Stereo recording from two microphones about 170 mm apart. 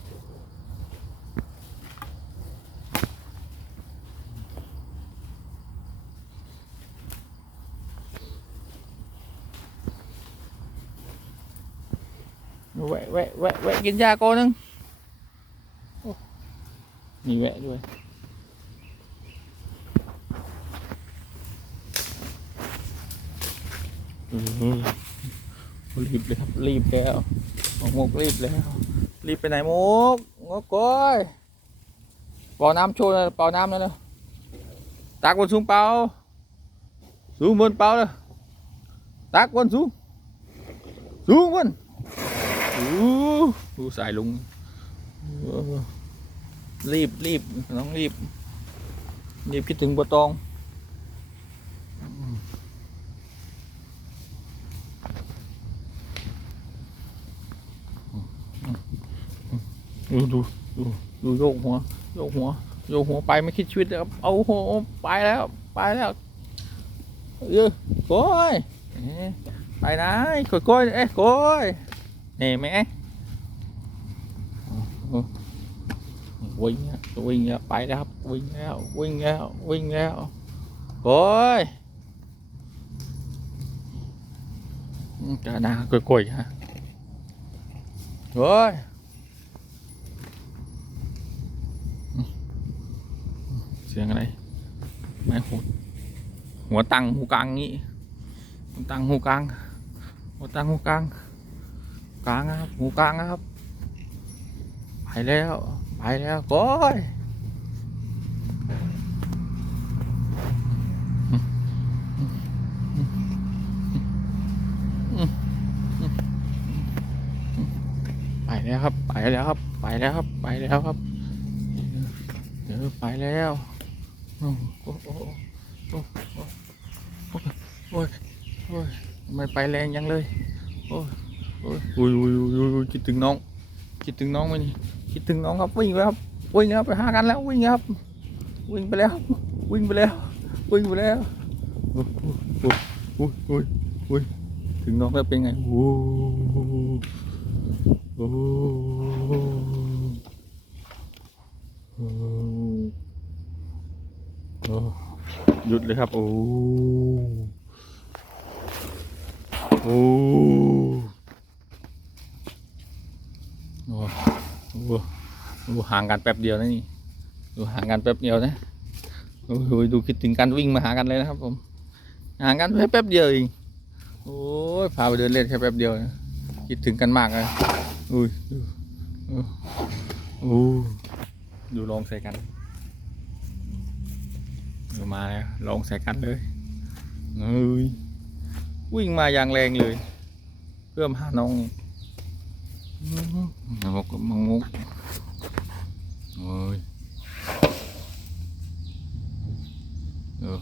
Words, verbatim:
แวะแวะแวะแวะกินยาโกนึงมีแวะด้วยรีบเลยครับรีบแล้วหมกรีบแล้วรีบไปไหนหมกงกก้อยเป่าน้ำโชว์เลยเป่าน้ำนั่นเลยตักบนสูงเป่าสูงบนเป่าเลยตักบนสูงสูงบนดูสายลุงรีบรีบน้องรีบรีบคิดถึงบัวตองดูดูดูดูโยกหัวโยกหัวโยกหัวไปไม่คิดชีวิตครับเอาหัวไปแล้วไปแล้วเออโก้ยไปไหนโก้ยโก้ยเอ้โก้ยนี่ไหมวิ่งวิ่งไปแล้วครับวิ่งแล้ววิ่งแล้ววิ่งแล้วโก้ยกาหน้าโก้ยโก้ยฮะโก้ยเสียงอะไรไม่หัวหัวตังหูกลางงี้หัวตังหูกลางหัวตังหูกลางกลางครับหูกลางครับไปแล้วไปแล้วโก้ยไปแล้วครับไปแล้วครับไปแล้วครับไปแล้วครับเดี๋ยวไปแล้วโอ้โอ้โอ้โอ้โอ้โอ้ยโอ้ยทำไมไปแรงยังเลยโอ้ยโอ้ยโอ้ยโอ้ยโอ้ยคิดถึงน้องคิดถึงน้องไหมนี่คิดถึงน้องครับวิ่งไปครับวิ่งแล้วไปหากันแล้ววิ่งครับวิ่งไปแล้ววิ่งไปแล้ววิ่งไปแล้วโอ้ยโอ้ยโอ้ยโอ้ยโอ้ยถึงน้องแล้วเป็นไงโอ้โอ้หยุดเลยครับโอ้โอ้โอ้โอ้ดูห่างกันแป๊บเดียวนะนี่ดูห่างกันแป๊บเดียวนะโอ้ยดูคิดถึงการวิ่งมาหากันเลยนะครับผมห่างกันแค่แป๊บเดียวเองโอ้ยพาไปเดินเล่นแค่แป๊บเดียวนะคิดถึงกันมากเลยอุ้ยโอ้ดูลองใส่กันดูมาแล้วลองใส่กันเลยเฮ้ยวิ่งมาอย่างแรงเลยเพื่อมาหาน้องมังกมังมุกเฮ้ย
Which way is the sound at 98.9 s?
Centre (ahead or behind).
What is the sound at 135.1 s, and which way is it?
Speech, 15° left (ahead or behind).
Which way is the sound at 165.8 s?
15° left (ahead or behind).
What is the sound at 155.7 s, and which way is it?
Speech, 10° left (ahead or behind).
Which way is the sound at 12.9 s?
15° left (ahead or behind).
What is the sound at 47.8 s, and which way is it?
Speech, 5° left (ahead or behind).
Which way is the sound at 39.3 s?
15° left (ahead or behind).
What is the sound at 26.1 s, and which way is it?
Speech, 30° left (ahead or behind).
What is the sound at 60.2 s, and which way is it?
Speech, 5° left (ahead or behind).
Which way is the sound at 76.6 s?
5° left (ahead or behind).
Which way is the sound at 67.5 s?
25° left (ahead or behind).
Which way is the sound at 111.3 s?
10° left (ahead or behind).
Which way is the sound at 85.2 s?
5° left (ahead or behind).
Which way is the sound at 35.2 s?
5° left (ahead or behind).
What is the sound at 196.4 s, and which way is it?
Speech, centre (ahead or behind).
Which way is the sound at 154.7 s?
30° left (ahead or behind).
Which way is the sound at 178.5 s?
25° left (ahead or behind).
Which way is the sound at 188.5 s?
5° left (ahead or behind).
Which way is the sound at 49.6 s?
20° left (ahead or behind).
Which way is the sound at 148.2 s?
30° left (ahead or behind).